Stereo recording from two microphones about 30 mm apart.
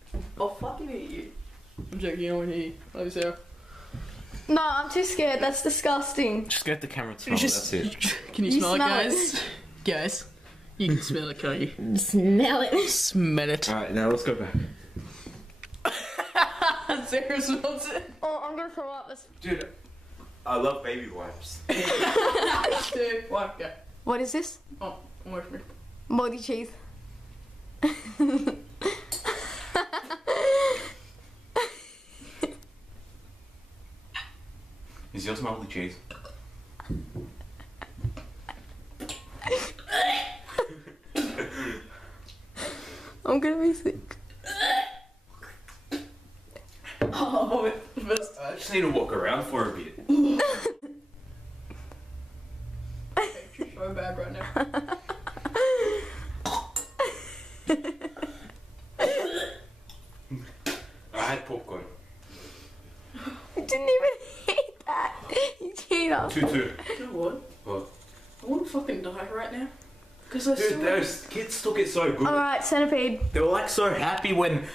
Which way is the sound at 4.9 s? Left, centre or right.
Left.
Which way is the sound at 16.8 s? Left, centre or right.
Right.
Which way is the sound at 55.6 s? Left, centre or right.
Centre.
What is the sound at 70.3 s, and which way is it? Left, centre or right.
Speech, centre.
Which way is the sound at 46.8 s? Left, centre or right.
Centre.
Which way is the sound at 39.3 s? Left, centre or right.
Left.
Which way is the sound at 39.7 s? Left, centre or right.
Centre.